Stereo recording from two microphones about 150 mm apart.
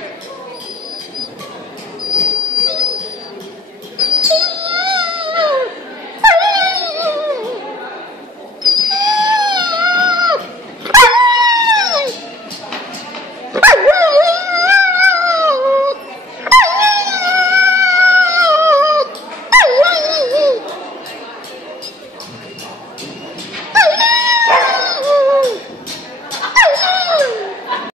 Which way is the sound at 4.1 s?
35° right (ahead or behind).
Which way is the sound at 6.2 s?
25° right (ahead or behind).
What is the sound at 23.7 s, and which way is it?
Dog, 20° right (ahead or behind).